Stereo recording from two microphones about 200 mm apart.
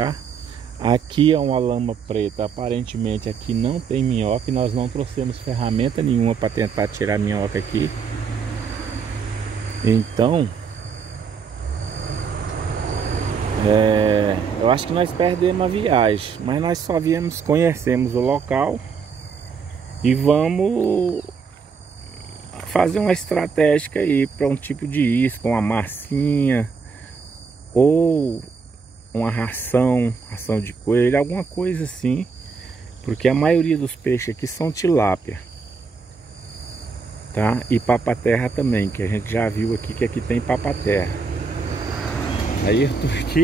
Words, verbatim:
Aqui é uma lama preta, aparentemente aqui não tem minhoca e nós não trouxemos ferramenta nenhuma para tentar tirar a minhoca aqui. Então, é, eu acho que nós perdemos a viagem, mas nós só viemos, conhecemos o local e vamos fazer uma estratégia aí para um tipo de isca, uma massinha ou uma ração, ração de coelho, alguma coisa assim, porque a maioria dos peixes aqui são tilápia, tá? E papa-terra também, que a gente já viu aqui que aqui tem papa-terra. Aí eu tô aqui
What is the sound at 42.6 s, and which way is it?
Speech, 55° left (ahead or behind).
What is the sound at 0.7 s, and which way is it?
Speech, 25° right (ahead or behind).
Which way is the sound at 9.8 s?
20° right (ahead or behind).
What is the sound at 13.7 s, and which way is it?
Speech, 25° right (ahead or behind).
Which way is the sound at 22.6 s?
Centre (ahead or behind).